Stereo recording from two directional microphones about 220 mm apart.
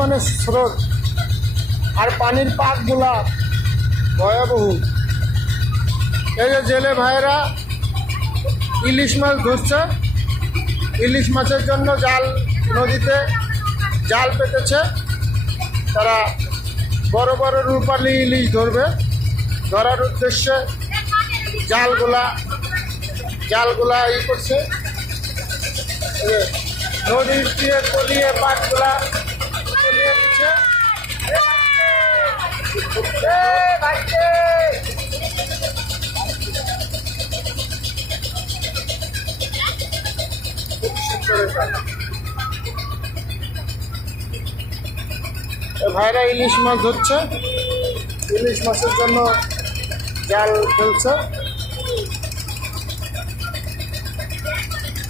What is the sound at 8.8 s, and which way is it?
Speech, 5° right (ahead or behind).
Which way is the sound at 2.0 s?
15° right (ahead or behind).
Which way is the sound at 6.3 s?
Centre (ahead or behind).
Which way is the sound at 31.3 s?
25° left (ahead or behind).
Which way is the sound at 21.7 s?
5° right (ahead or behind).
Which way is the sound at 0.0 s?
15° right (ahead or behind).